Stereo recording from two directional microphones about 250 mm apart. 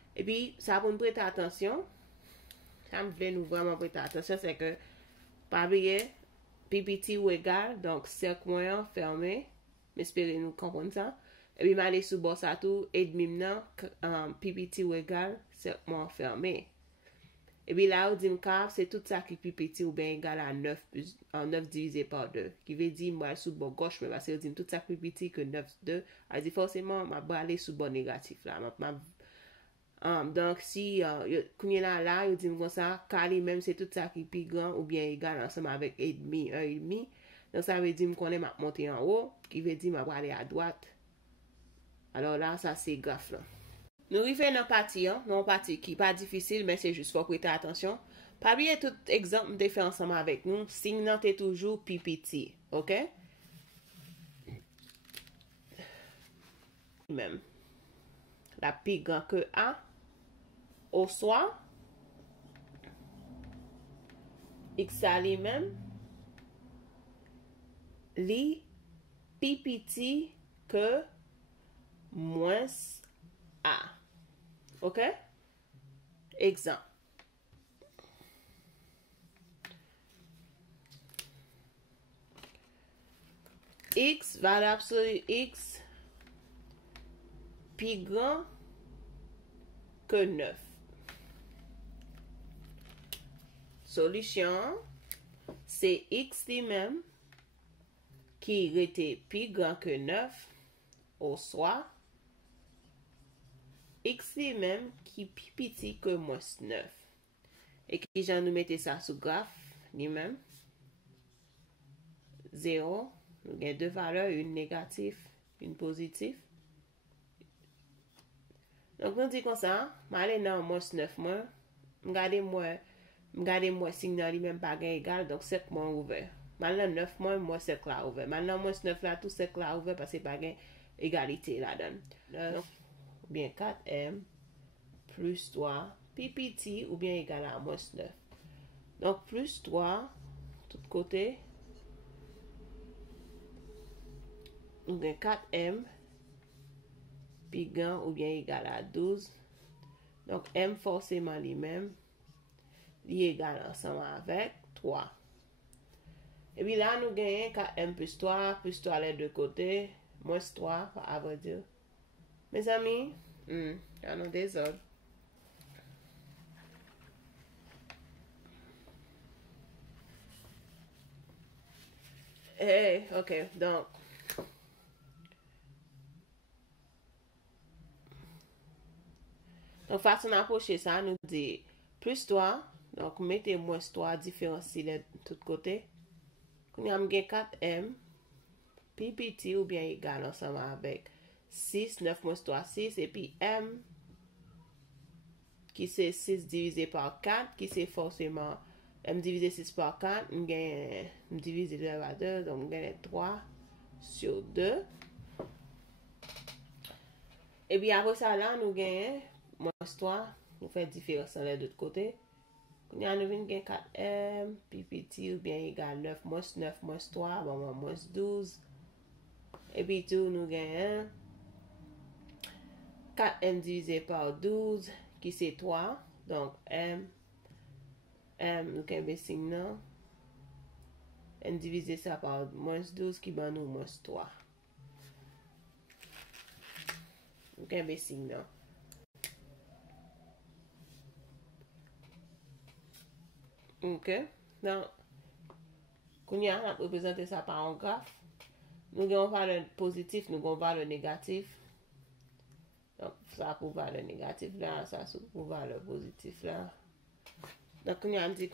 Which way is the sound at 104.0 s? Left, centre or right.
Right.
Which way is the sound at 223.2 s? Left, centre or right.
Right.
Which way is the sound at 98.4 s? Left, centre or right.
Right.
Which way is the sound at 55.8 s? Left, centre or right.
Right.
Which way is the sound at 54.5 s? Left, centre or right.
Right.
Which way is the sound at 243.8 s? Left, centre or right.
Right.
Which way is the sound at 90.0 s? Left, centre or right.
Right.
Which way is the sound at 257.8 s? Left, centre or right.
Right.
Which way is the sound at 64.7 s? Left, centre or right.
Right.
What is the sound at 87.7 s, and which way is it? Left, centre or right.
Speech, right.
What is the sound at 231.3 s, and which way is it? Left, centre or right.
Speech, right.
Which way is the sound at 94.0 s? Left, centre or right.
Right.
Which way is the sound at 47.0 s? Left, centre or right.
Right.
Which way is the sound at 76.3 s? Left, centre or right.
Right.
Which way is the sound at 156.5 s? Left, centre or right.
Right.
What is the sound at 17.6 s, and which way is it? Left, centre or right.
Speech, right.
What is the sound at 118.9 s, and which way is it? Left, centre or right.
Speech, right.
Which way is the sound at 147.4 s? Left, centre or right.
Right.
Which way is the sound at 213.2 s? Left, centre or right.
Right.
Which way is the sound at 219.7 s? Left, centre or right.
Right.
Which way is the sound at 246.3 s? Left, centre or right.
Right.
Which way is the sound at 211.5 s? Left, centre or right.
Right.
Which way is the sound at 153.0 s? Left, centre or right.
Right.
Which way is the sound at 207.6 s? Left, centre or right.
Right.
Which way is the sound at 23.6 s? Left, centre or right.
Right.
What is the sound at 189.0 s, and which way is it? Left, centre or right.
Speech, right.